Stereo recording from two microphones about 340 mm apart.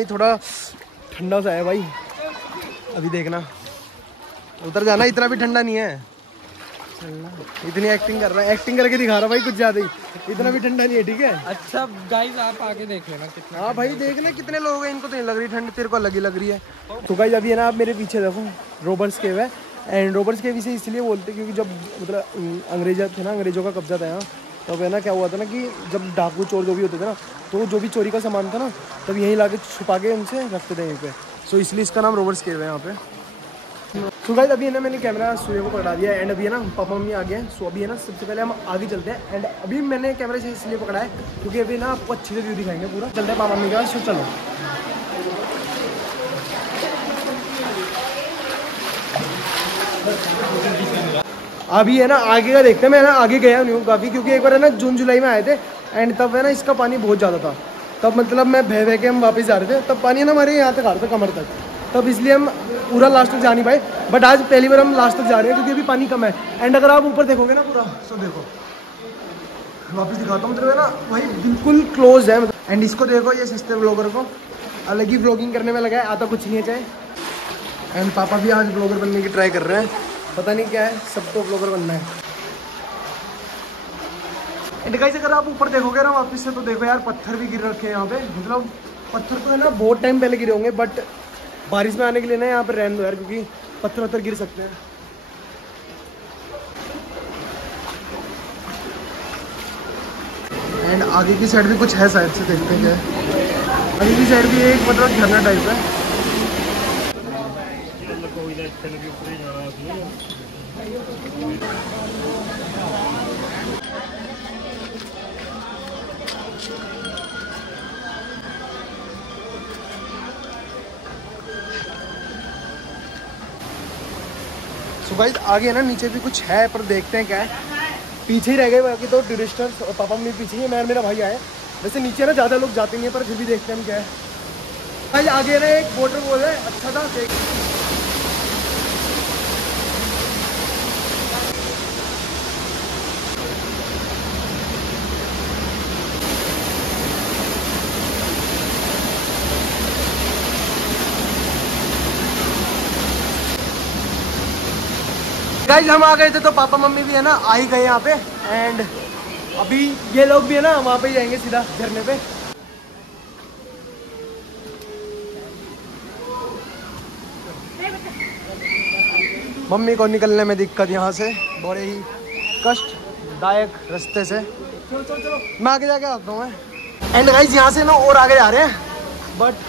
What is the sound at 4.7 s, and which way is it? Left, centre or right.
Speech, centre.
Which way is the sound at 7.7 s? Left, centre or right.
Centre.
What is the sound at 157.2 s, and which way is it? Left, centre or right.
Speech, centre.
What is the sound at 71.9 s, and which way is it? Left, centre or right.
A man's voice, centre.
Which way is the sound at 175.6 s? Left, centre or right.
Centre.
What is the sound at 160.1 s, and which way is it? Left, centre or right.
Speech, centre.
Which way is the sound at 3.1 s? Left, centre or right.
Centre.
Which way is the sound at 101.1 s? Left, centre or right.
Centre.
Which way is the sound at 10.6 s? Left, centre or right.
Left.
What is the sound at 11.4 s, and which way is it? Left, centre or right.
Speech, centre.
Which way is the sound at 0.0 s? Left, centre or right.
Centre.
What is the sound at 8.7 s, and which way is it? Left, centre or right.
Speech, centre.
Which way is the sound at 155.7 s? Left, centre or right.
Centre.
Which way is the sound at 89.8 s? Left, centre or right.
Centre.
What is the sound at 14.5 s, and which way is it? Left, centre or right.
Speech, centre.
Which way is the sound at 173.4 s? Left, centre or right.
Centre.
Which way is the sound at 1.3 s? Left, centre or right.
Centre.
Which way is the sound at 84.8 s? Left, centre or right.
Centre.